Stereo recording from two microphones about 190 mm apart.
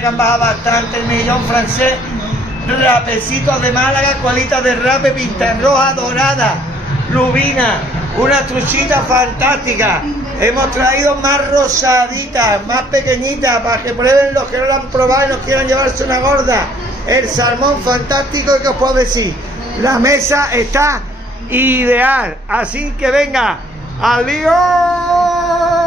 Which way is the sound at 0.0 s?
15° left (ahead or behind).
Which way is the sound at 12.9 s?
15° right (ahead or behind).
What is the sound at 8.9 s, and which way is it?
A man's voice, 10° right (ahead or behind).